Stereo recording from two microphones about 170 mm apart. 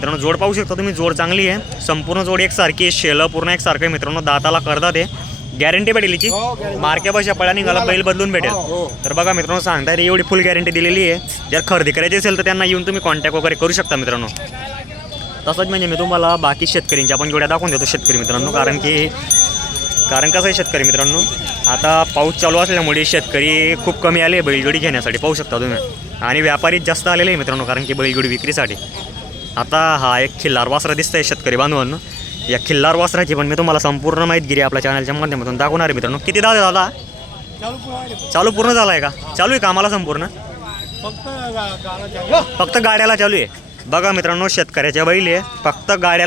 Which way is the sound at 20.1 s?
5° right (ahead or behind).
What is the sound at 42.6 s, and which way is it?
A man's voice, 20° right (ahead or behind).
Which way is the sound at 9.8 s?
30° right (ahead or behind).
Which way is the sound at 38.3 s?
20° right (ahead or behind).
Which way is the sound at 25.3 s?
20° right (ahead or behind).